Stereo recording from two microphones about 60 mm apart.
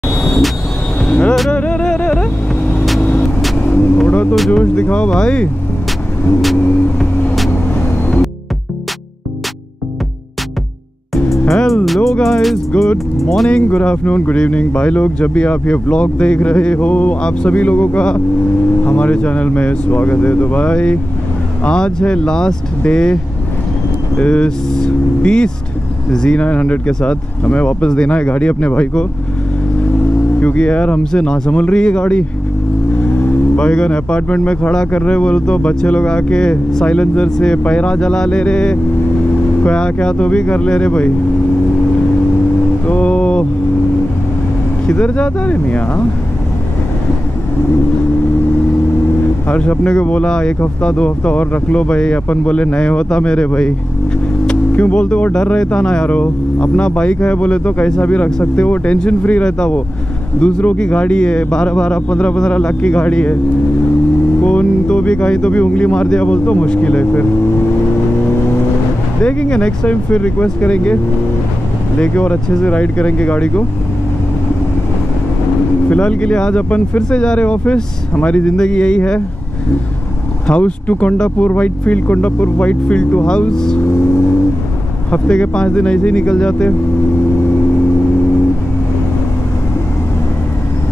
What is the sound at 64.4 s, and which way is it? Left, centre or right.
Speech, left.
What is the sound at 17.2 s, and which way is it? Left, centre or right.
Vehicle, centre.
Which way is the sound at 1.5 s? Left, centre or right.
Centre.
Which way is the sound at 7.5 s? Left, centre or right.
Left.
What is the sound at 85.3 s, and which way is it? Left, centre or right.
Speech, centre.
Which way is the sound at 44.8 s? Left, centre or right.
Left.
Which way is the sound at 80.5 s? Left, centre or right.
Left.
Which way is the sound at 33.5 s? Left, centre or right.
Centre.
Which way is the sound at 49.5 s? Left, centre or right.
Left.